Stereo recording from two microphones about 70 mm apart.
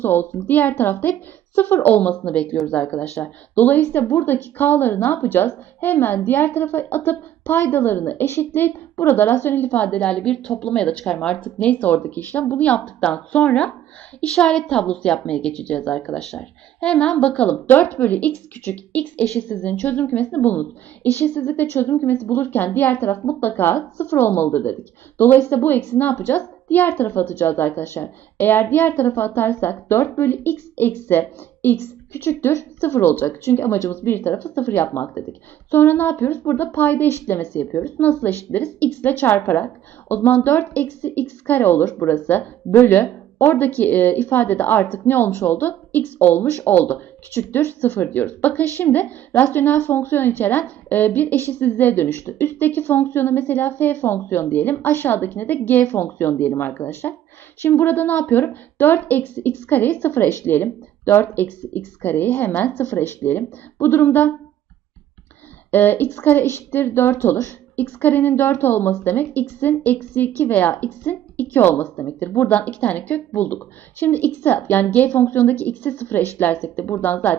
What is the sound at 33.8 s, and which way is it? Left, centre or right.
Speech, left.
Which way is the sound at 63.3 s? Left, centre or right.
Left.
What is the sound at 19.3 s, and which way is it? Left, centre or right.
A woman's voice, left.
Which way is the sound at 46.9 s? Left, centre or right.
Left.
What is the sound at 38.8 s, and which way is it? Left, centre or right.
A woman's voice, left.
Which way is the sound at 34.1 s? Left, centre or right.
Left.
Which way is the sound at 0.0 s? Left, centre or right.
Left.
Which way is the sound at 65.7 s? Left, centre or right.
Left.